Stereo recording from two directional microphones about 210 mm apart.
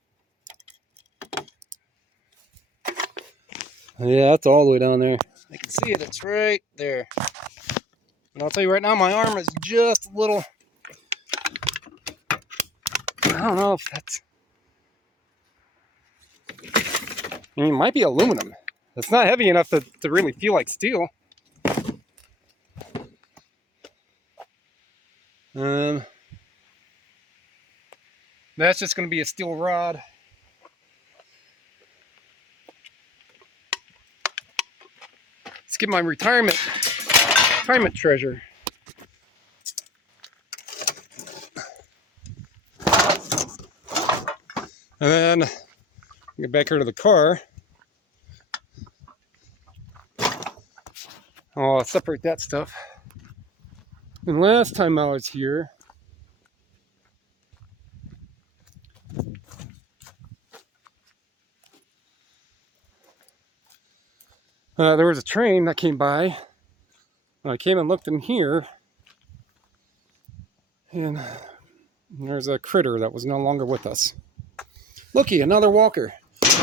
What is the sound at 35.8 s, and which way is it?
Speech, 10° right (ahead or behind).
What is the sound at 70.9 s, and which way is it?
Speech, 30° right (ahead or behind).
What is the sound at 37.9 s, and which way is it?
Speech, 10° left (ahead or behind).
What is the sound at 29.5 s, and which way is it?
Speech, 15° right (ahead or behind).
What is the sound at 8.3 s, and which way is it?
Speech, 10° left (ahead or behind).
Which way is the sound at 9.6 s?
40° right (ahead or behind).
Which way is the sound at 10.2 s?
30° right (ahead or behind).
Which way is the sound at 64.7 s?
30° right (ahead or behind).